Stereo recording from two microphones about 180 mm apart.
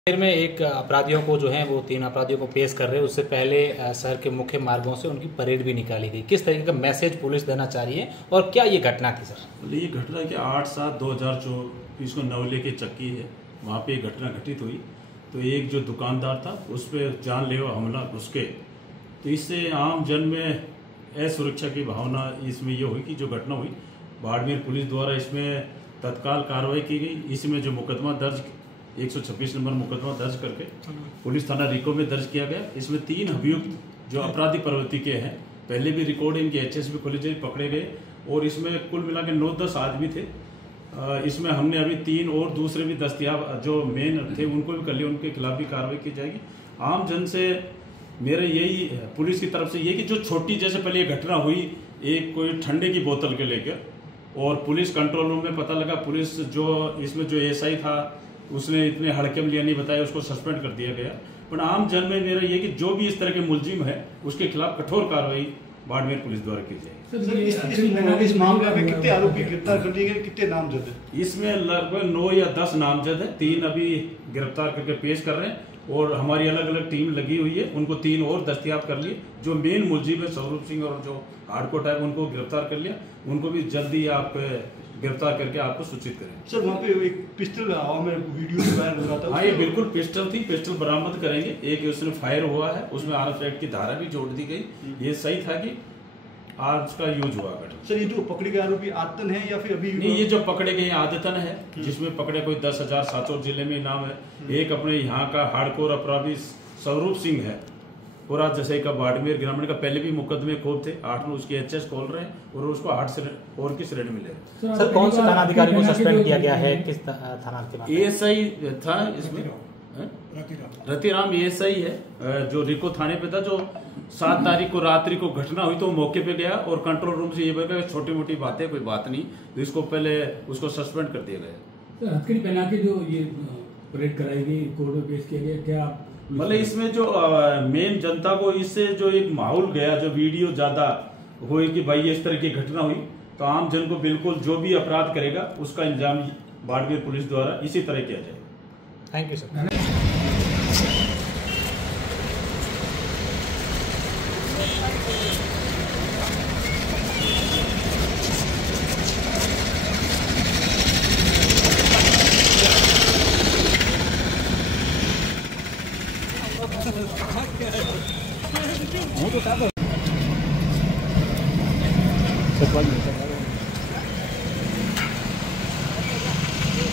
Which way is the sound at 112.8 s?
15° right (ahead or behind).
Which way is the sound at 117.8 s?
10° right (ahead or behind).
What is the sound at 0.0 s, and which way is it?
A man's voice, 30° left (ahead or behind).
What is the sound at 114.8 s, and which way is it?
A man's voice, 20° left (ahead or behind).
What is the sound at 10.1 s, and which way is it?
A man's voice, 20° right (ahead or behind).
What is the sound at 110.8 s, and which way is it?
A man's voice, 10° right (ahead or behind).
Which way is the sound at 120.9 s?
10° right (ahead or behind).